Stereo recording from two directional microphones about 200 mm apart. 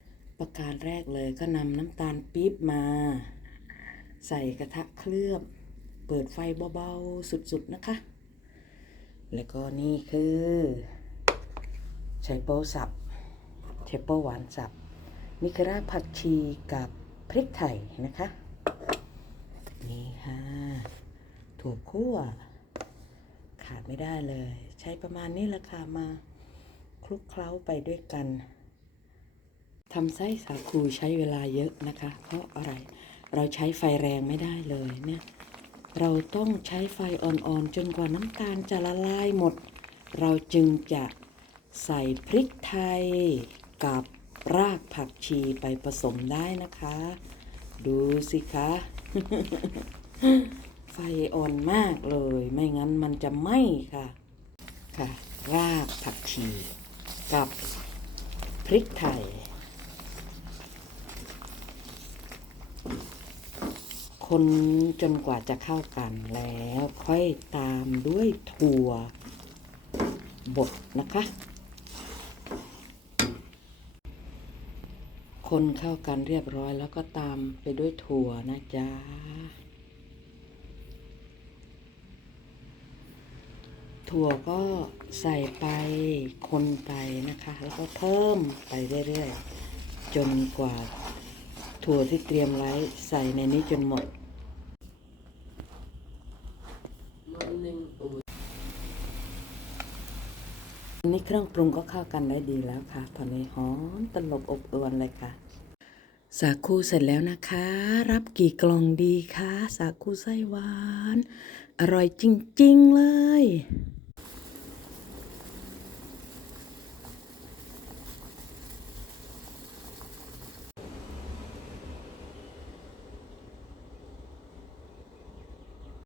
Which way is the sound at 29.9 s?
40° left (ahead or behind).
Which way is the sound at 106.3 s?
40° left (ahead or behind).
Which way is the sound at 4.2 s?
45° left (ahead or behind).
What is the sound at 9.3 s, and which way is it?
Speech, 35° left (ahead or behind).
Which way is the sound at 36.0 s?
35° left (ahead or behind).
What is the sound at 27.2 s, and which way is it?
Speech, 30° left (ahead or behind).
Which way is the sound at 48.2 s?
40° left (ahead or behind).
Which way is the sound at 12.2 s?
15° left (ahead or behind).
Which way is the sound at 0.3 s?
40° left (ahead or behind).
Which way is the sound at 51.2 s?
40° left (ahead or behind).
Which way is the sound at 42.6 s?
40° left (ahead or behind).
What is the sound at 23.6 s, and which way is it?
Speech, 30° left (ahead or behind).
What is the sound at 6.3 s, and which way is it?
Speech, 50° left (ahead or behind).